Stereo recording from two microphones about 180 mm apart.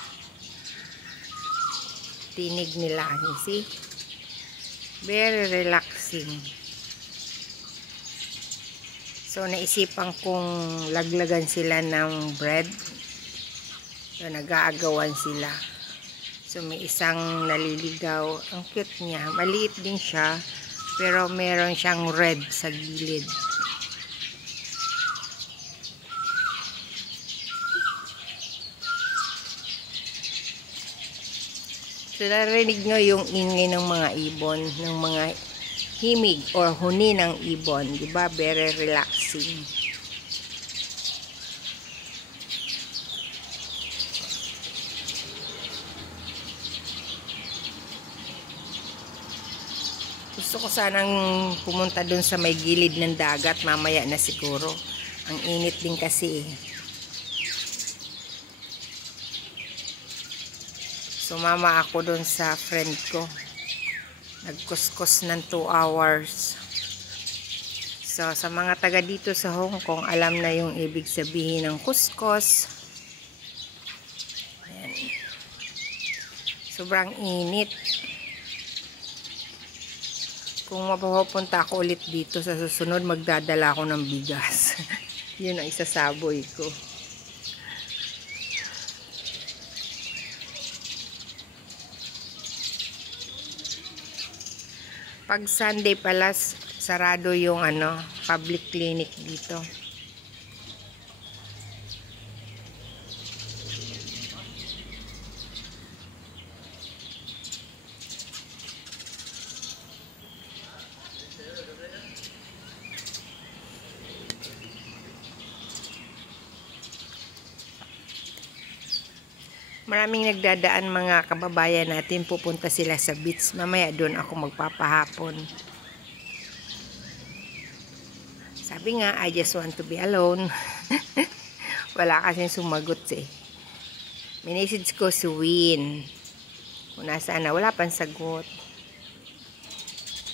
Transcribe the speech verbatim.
tinig nila. You see? Very relaxing. So, naisipan kong laglagan sila ng bread. So, nag-aagawan sila. So, may isang naliligaw. Ang cute niya. Maliit din siya. Pero meron siyang red sa gilid. So, narinig nyo yung ingay ng mga ibon, ng mga himig or huni ng ibon. Diba? Very relaxing. Gusto ko sanang pumunta dun sa may gilid ng dagat. Mamaya na siguro. Ang init din kasi. Sumama ako dun sa friend ko. Nagkuskus ng two hours. So, sa mga taga dito sa Hong Kong, alam na yung ibig sabihin ng kuskus. Ayan. Sobrang init. Kung mapupunta ako ulit dito sa susunod, magdadala ako ng bigas. Yun ang isasaboy ko. Pag Sunday pala, sarado yung ano, public clinic dito. Maraming nagdadaan mga kababayan natin, pupunta sila sa beach. Mamaya doon ako magpapahapon. Sabi nga, I just want to be alone. Wala kasing sumagot eh. Minessage ko si Win. Kung nasaan na, wala pang sagot.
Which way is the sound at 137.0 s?
10° left (ahead or behind).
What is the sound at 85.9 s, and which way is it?
Speech, 15° left (ahead or behind).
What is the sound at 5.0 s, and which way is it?
Speech, 15° left (ahead or behind).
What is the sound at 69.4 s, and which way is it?
Speech, 20° left (ahead or behind).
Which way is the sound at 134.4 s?
10° left (ahead or behind).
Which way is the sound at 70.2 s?
15° left (ahead or behind).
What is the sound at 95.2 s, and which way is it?
Speech, 10° left (ahead or behind).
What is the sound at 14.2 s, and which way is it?
Speech, 15° left (ahead or behind).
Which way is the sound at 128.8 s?
10° left (ahead or behind).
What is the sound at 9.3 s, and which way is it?
Speech, 15° left (ahead or behind).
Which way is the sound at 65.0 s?
10° left (ahead or behind).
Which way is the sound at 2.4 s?
10° left (ahead or behind).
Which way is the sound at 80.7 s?
20° left (ahead or behind).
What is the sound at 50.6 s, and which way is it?
Speech, 15° left (ahead or behind).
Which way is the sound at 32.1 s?
15° left (ahead or behind).